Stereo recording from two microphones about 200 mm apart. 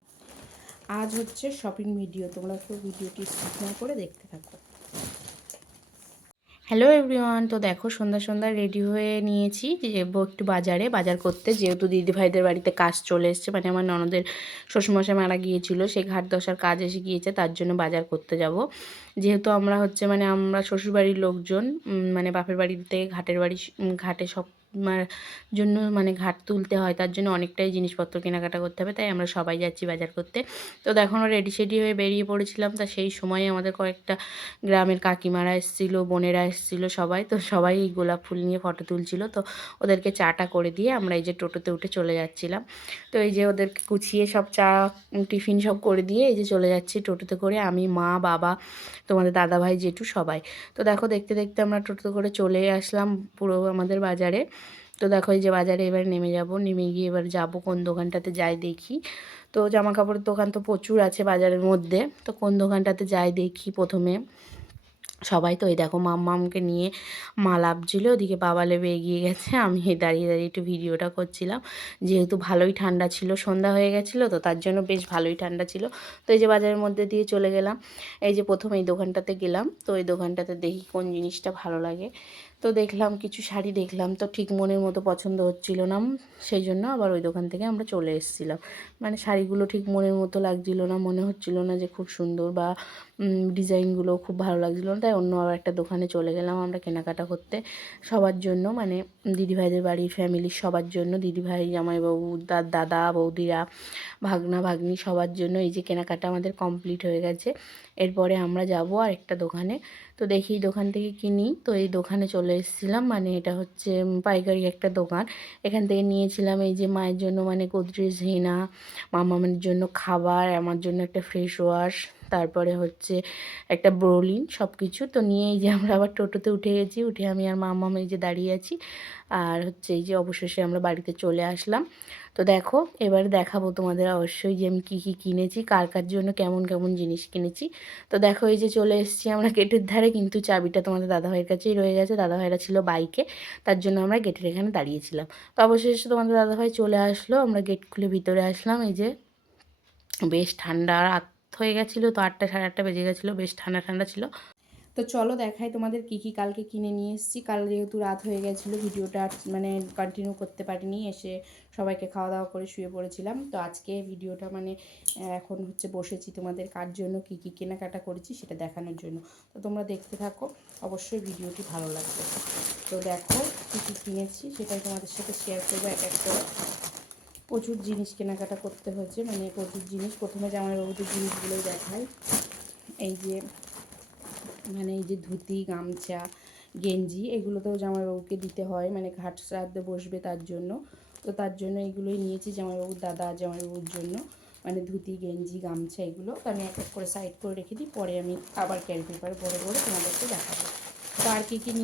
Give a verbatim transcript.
আজ হচ্ছে shopping video, তোমরা তো ভিডিওটি স্কিপ না করে দেখতে থাকো। হ্যালো এভরিওয়ান, তো দেখো সন্ধ্যা সন্ধ্যা রেডি হয়ে নিয়েছি, যাবো একটু বাজারে বাজার করতে, যেহেতু দিদিভাইদের বাড়িতে কাজ চলে এসছে, মানে আমার ননদের শ্বশুরমশাই মারা গিয়েছিল, সেই ঘাট দশার কাজ এসে গিয়েছে, তার জন্য বাজার করতে যাব। যেহেতু আমরা হচ্ছে মানে আমরা শ্বশুরবাড়ির লোকজন, মানে বাপের বাড়িতে ঘাটের বাড়ি ঘাটে সব জন্য মানে ঘাট তুলতে হয়, তার জন্য অনেকটাই জিনিসপত্র কেনাকাটা করতে হবে, তাই আমরা সবাই যাচ্ছি বাজার করতে। তো দেখো আমরা রেডি সেডি হয়ে বেরিয়ে পড়েছিলাম। তা সেই সময়ে আমাদের কয়েকটা গ্রামের কাকিমারা এসেছিলো, বোনেরা এসেছিলো সবাই, তো সবাই গোলাপ ফুল নিয়ে ফটো তুলছিল। তো ওদেরকে চাটা করে দিয়ে আমরা এই যে টোটোতে উঠে চলে যাচ্ছিলাম। তো এই যে ওদেরকে গুছিয়ে সব চা টিফিন সব করে দিয়ে এই যে চলে যাচ্ছি টোটোতে করে, আমি, মা, বাবা, তোমাদের দাদাভাই, জেঠু সবাই। তো দেখো দেখতে দেখতে আমরা টোটোতে করে চলে আসলাম পুরো আমাদের বাজারে। তো দেখো এই যে বাজারে এবার নেমে যাব, নেমে গিয়ে এবার যাব কোন দোকানটাতে যাই দেখি। তো জামা কাপড়ের দোকান তো প্রচুর আছে বাজারের মধ্যে, তো কোন দোকানটাতে যাই দেখি প্রথমে সবাই। তো এই দেখো মাম্মামকে নিয়ে মা লাভছিল, ওদিকে বাবা লেবে এগিয়ে গেছে, আমি দাঁড়িয়ে দাঁড়িয়ে একটু ভিডিওটা করছিলাম, যেহেতু ভালোই ঠান্ডা ছিল, সন্ধ্যা হয়ে গেছিলো, তো তার জন্য বেশ ভালোই ঠান্ডা ছিল। তো এই যে বাজারের মধ্যে দিয়ে চলে গেলাম, এই যে প্রথম এই দোকানটাতে গেলাম। তো এই দোকানটাতে দেখি কোন জিনিসটা ভালো লাগে। তো দেখলাম কিছু শাড়ি দেখলাম, তো ঠিক মনের মতো পছন্দ হচ্ছিল না, সেই জন্য আবার ওই দোকান থেকে আমরা চলে এসেছিলাম। মানে শাড়িগুলো ঠিক মনের মতো লাগছিল না, মনে হচ্ছিল না যে খুব সুন্দর, বা ডিজাইনগুলো খুব ভালো লাগছিল না, তাই অন্য আবার একটা দোকানে চলে গেলাম আমরা কেনাকাটা করতে সবার জন্য, মানে দিদিভাইদের বাড়ির ফ্যামিলির সবার জন্য, দিদিভাই, জামাইবাবু, তার দাদা বৌদিরা, ভাগনা ভাগ্নি সবার জন্য। এই যে কেনাকাটা আমাদের কমপ্লিট হয়ে গেছে, এরপরে আমরা যাব আর একটা দোকানে। তো দেখি দোকান থেকে কিনি। তো এই দোকানে চলে এসেছিলাম, মানে এটা হচ্ছে পাইকারি একটা দোকান, এখান থেকে নিয়েছিলাম এই যে মায়ের জন্য মানে গোদরেজ হেনা, মামামের জন্য খাবার, আমার জন্য একটা ফ্রেশ ওয়াশ, তারপরে হচ্ছে একটা ব্রোলিন, সব কিছু। তো নিয়ে এই যে আমরা আবার টোটোতে উঠে গেছি, উঠে আমি আর মামাম এই যে দাঁড়িয়ে আছি, আর হচ্ছে এই যে অবশেষে আমরা বাড়িতে চলে আসলাম। তো দেখো এবার দেখাবো তোমাদের অবশ্যই যে আমি কী কী কিনেছি, কার কার জন্য কেমন কেমন জিনিস কিনেছি। তো দেখো এই যে চলে এসেছি আমরা গেটের ধারে, কিন্তু চাবিটা তোমাদের দাদাভাইয়ের কাছেই রয়ে গেছে, দাদাভাইরা ছিল বাইকে, তার জন্য আমরা গেটের এখানে দাঁড়িয়েছিলাম। তো অবশেষে তোমাদের দাদাভাই চলে আসলো, আমরা গেট খুলে ভিতরে আসলাম। এই যে বেশ ঠান্ডা রাত হয়ে গেছিলো, তো আটটা সাড়ে আটটা বেজে গেছিলো, বেশ ঠান্ডা ঠান্ডা ছিল। তো চলো দেখাই তোমাদের কী কী কালকে কিনে নিয়ে এসেছি। কাল যেহেতু রাত হয়ে গেছিলো, ভিডিওটা মানে কন্টিনিউ করতে পারিনি, এসে সবাইকে খাওয়া দাওয়া করে শুয়ে পড়েছিলাম। তো আজকে ভিডিওটা মানে এখন হচ্ছে বসেছি তোমাদের কার জন্য কী কী কেনাকাটা করেছি সেটা দেখানোর জন্য। তো তোমরা দেখতে থাকো, অবশ্যই ভিডিওটি ভালো লাগবে। তো দেখো কী কী কিনেছি সেটাই তোমাদের সাথে শেয়ার করবো এক এক করে। প্রচুর জিনিস কেনাকাটা করতে হয়েছে, মানে প্রচুর জিনিস। প্রথমে জামাইবাবুদের জিনিসগুলোই দেখাই। এই যে মানে এই যে ধুতি, গামছা, গেঞ্জি, এগুলো তো জামাইবাবুকে দিতে হয়, মানে ঘাট শ্রাদ্ধে বসবে তার জন্য। তো তার জন্য এগুলোই নিয়েছি জামাইবাবুর দাদা জামাইবাবুর জন্য, মানে ধুতি, গেঞ্জি, গামছা, এগুলো তো আমি এক এক করে সাইড করে রেখে দিই, পরে আমি আবার ক্যারি পেপার ভরে ভরে তোমাদেরকে দেখাবো। তো আর কী কী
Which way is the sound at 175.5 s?
5° right (ahead or behind).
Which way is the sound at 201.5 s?
5° right (ahead or behind).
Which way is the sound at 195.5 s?
Centre (ahead or behind).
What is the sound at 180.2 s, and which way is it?
A woman's voice, centre (ahead or behind).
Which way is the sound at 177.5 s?
Centre (ahead or behind).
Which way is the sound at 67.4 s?
Centre (ahead or behind).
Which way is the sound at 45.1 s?
Centre (ahead or behind).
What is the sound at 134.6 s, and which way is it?
A woman's voice, 5° right (ahead or behind).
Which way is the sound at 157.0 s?
Centre (ahead or behind).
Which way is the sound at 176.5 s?
15° right (ahead or behind).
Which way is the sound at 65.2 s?
5° left (ahead or behind).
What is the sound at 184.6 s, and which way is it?
A woman's voice, 5° right (ahead or behind).